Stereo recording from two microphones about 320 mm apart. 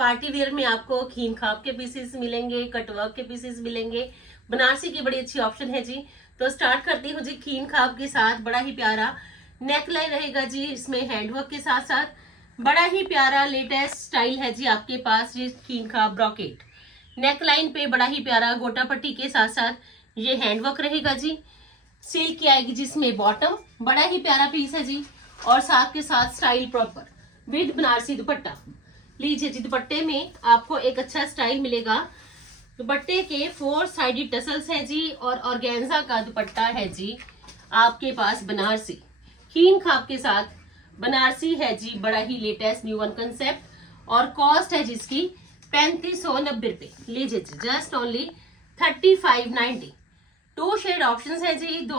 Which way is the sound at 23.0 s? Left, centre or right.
Centre.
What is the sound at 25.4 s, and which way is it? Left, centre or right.
A woman's voice, centre.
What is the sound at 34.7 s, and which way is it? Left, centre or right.
A woman's voice, centre.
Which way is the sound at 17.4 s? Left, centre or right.
Centre.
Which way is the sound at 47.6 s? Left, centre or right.
Centre.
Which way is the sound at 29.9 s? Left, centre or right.
Centre.